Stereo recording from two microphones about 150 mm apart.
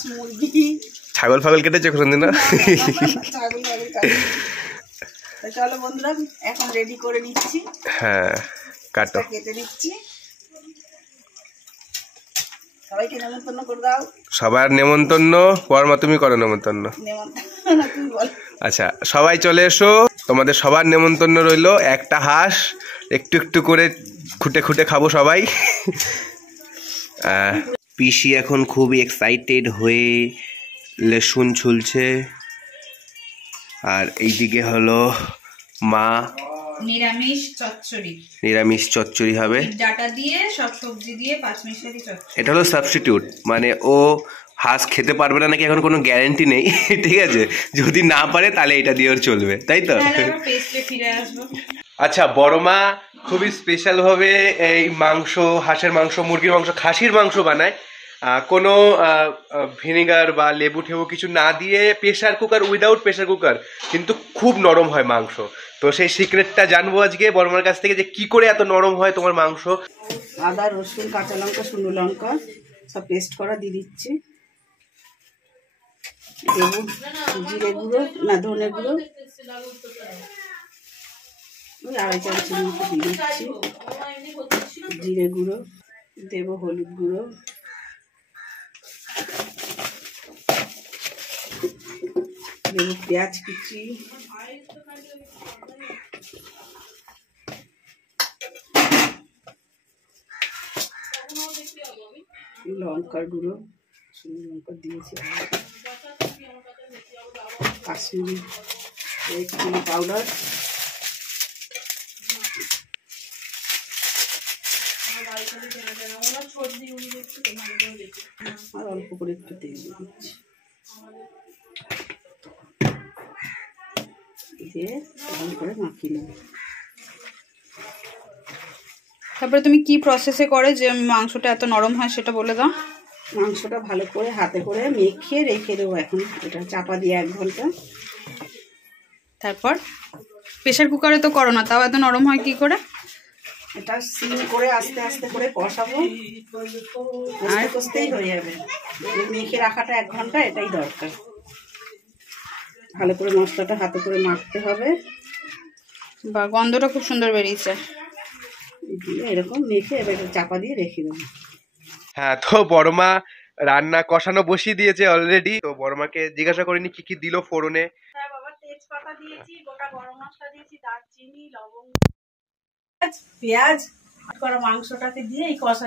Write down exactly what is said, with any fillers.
ছাগল ফাগল কেটেছে কোনদিন না? ছাগল ফাগল কাটে। চলো বন্ধুরা এখন রেডি করে নিচ্ছি। হ্যাঁ কাটো, কেটে নিচ্ছি। সবাইকে নেমন্তন্ন করে দাও। সবার নেমন্তন্ন পরমা তুমি করো নেমন্তন্ন। নেমন্তন্ন তুমি বল। আচ্ছা সবাই চলে এসো, তোমাদের সবার নেমন্তন্ন রইলো। একটা হাঁস একটু একটু করে খুঁটে খুঁটে খাবো সবাই। পিসি এখন খুবই এক্সাইটেড হয়ে লেসুন ছুলছে, আর এইদিকে হলো মা নিরামিষ চচ্চড়ি। নিরামিষ চচ্চড়ি হবে ডাটা দিয়ে, সব সবজি দিয়ে পাঁচমিশালি চচ্চড়ি। এটা হলো সাবস্টিটিউট, মানে ও হাঁস খেতে পারবে না নাকি এখন কোনো গ্যারান্টি নেই, ঠিক আছে? যদি না পারে তাহলে এটা দিয়ে ওর চলবে, তাই তো? আচ্ছা বড় মা খুবই স্পেশাল ভাবে এই মাংস, হাঁসের মাংস, মুরগির মাংস, খাসির মাংস বানায় কোনো ভিনেগার বা লেবু ঠেবু কিছু না দিয়ে, pressure cooker, without pressure cooker, কিন্তু খুব নরম হয় মাংস। তো সেই সিক্রেটটা জানবো আজকে বড়মার কাছ থেকে, যে কি করে এত নরম হয় তোমার মাংস। আদা, রসুন, কাঁচা লঙ্কা, শুকনো লঙ্কা সব পেস্ট করা দিয়ে দিচ্ছি। দেবো জিরে গুঁড়ো, না ধনে গুঁড়ো ওই আড়াই চামচ মতো দিয়ে দিচ্ছি। জিরে গুঁড়ো দেবো, হলুদ গুঁড়ো, দেবো পেঁয়াজ কুচি, লঙ্কার গুঁড়ো, লঙ্কা দিয়েছি, কাশ্মীরি রেড চিলি পাউডার, আর অল্প করে একটু তেল দিয়ে দিচ্ছি। দিয়ে ভালো করে মাখিয়ে নেব। তারপরে তুমি কি প্রসেসে করে যে মাংসটা এত নরম হয় সেটা বলে দাও। মাংসটা ভালো করে হাতে করে মেখে রেখে দেবো এখন, এটা চাপা দিয়ে এক ঘন্টা। তারপর প্রেশার কুকারে তো করো না, তাও এত নরম হয় কি করে? এটা সিম করে আস্তে আস্তে করে কষাবো, আস্তে কষতেই হয়ে যাবে। মেখে রাখাটা এক ঘন্টা এটাই দরকার। ভালো করে মশলাটা হাতে করে মাখতে হবে। বা গন্ধটা খুব সুন্দর বেরিয়েছে। দিয়ে এরকম মেখে এবার চাপা দিয়ে রেখে দেবো। হ্যাঁ তো বড়মা রান্না কষানো বসিয়ে দিয়েছে অলরেডি। তো বড়মাকে জিজ্ঞাসা করিনি কি কি দিল ফোড়নে। হ্যাঁ বাবা, তেজপাতা দিয়েছি, গোটা গরম মশলা দিয়েছি, দারচিনি, লবঙ্গ, পেঁয়াজ করা মাংসটাকে দিয়ে এই কষা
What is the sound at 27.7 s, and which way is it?
Speech, 5° left (ahead or behind).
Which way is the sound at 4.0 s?
5° right (ahead or behind).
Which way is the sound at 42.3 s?
15° left (ahead or behind).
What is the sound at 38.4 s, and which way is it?
Speech, 15° left (ahead or behind).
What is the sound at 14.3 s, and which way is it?
Speech, 10° right (ahead or behind).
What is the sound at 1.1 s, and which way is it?
Speech, 10° right (ahead or behind).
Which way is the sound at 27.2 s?
10° right (ahead or behind).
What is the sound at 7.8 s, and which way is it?
Speech, 10° right (ahead or behind).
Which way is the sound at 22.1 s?
10° right (ahead or behind).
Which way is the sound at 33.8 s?
15° left (ahead or behind).